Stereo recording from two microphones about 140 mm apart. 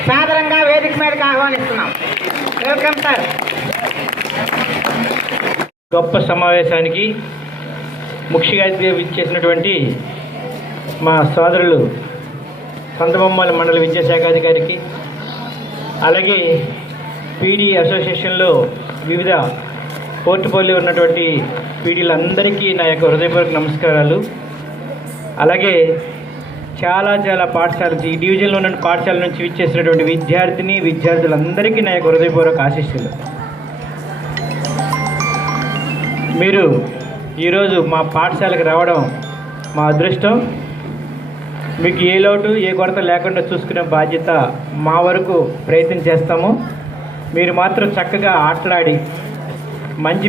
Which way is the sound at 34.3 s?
20° right (ahead or behind).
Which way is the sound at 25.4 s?
10° left (ahead or behind).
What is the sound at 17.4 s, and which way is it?
Speech, 20° left (ahead or behind).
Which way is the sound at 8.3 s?
15° left (ahead or behind).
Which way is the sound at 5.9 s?
15° left (ahead or behind).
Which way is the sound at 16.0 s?
25° left (ahead or behind).